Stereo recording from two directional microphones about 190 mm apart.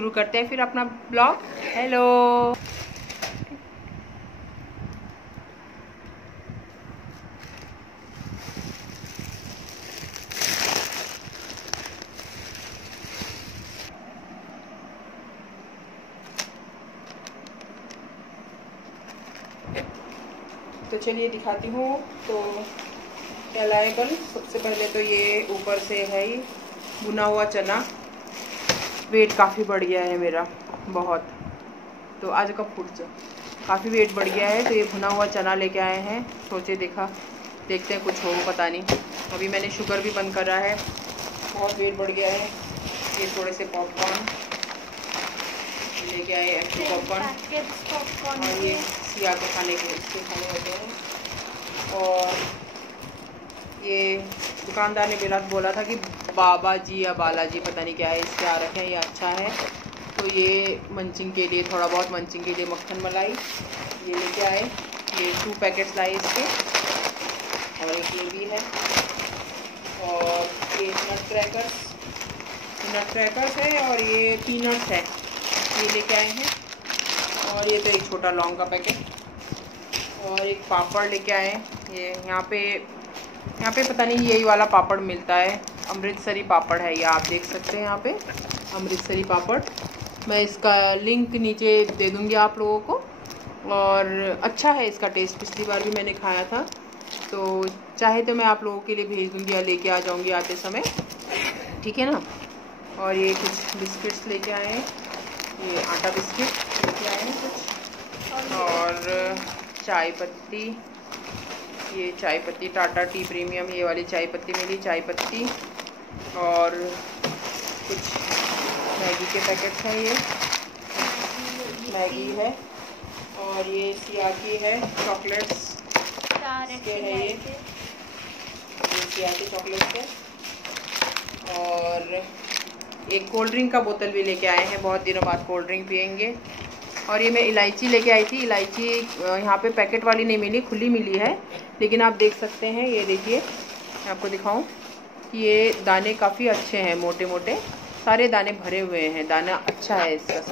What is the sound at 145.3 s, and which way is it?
A woman's voice, 5° left (ahead or behind).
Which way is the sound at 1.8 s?
Centre (ahead or behind).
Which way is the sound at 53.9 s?
15° left (ahead or behind).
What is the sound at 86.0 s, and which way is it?
Speech, 5° left (ahead or behind).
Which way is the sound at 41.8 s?
20° left (ahead or behind).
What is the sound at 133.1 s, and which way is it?
Speech, 15° left (ahead or behind).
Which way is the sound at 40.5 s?
15° left (ahead or behind).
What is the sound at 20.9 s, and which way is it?
Speech, 15° left (ahead or behind).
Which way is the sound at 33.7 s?
10° left (ahead or behind).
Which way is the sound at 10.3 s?
60° left (ahead or behind).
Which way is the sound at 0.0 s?
10° left (ahead or behind).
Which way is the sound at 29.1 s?
10° left (ahead or behind).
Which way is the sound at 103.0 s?
10° left (ahead or behind).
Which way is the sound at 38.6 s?
5° left (ahead or behind).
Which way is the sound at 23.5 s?
20° left (ahead or behind).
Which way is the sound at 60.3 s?
20° left (ahead or behind).